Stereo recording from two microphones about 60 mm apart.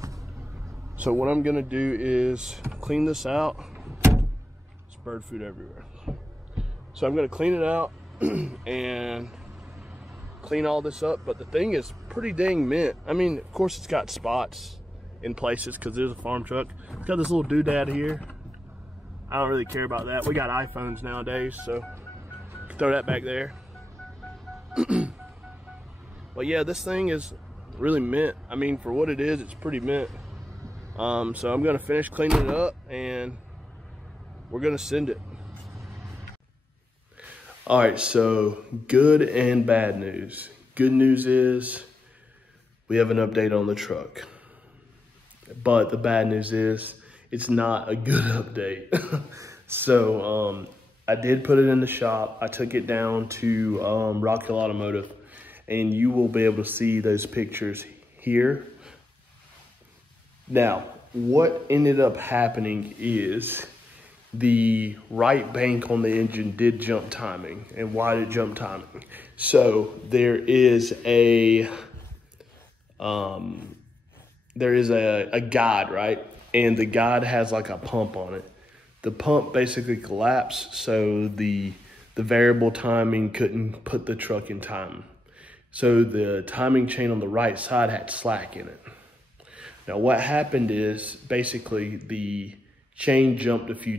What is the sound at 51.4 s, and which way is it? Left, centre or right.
Speech, right.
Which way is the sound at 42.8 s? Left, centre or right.
Centre.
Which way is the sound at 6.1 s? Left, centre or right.
Centre.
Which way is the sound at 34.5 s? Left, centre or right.
Centre.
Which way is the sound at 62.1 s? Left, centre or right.
Right.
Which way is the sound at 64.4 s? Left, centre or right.
Right.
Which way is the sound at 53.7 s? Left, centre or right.
Right.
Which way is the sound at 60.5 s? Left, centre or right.
Right.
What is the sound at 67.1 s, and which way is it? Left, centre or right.
Speech, centre.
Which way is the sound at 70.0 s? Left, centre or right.
Centre.